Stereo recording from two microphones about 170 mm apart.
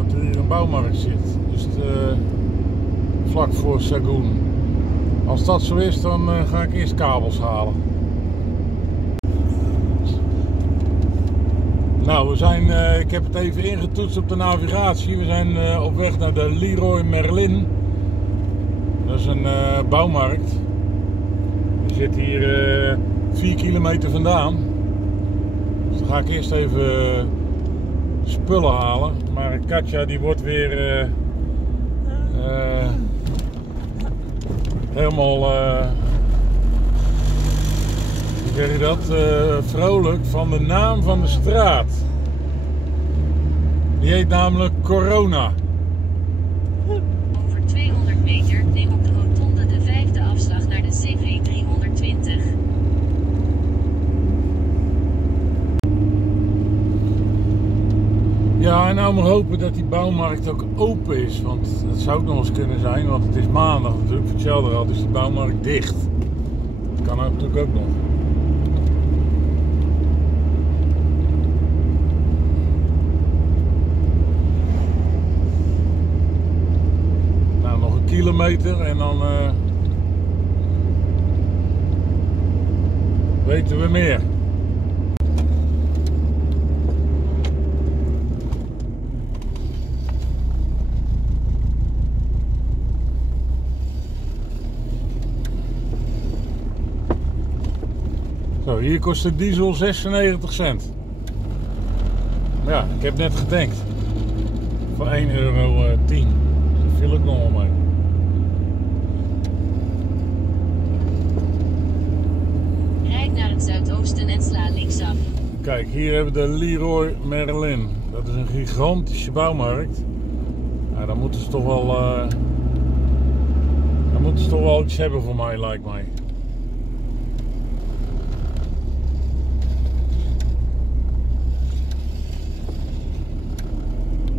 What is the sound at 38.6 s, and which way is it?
Speech, 30° right (ahead or behind).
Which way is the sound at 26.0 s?
30° right (ahead or behind).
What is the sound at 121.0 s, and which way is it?
Speech, 25° right (ahead or behind).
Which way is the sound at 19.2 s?
30° right (ahead or behind).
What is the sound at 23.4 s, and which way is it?
Speech, 30° right (ahead or behind).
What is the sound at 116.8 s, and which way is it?
Speech, 15° right (ahead or behind).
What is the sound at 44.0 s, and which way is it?
Speech, 30° right (ahead or behind).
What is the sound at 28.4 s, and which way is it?
Speech, 30° right (ahead or behind).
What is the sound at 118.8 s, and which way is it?
Speech, 25° right (ahead or behind).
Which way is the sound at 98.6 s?
15° right (ahead or behind).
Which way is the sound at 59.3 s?
50° right (ahead or behind).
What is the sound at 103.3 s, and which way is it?
Speech, 20° right (ahead or behind).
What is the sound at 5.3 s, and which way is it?
Speech, 25° right (ahead or behind).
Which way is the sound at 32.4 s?
30° right (ahead or behind).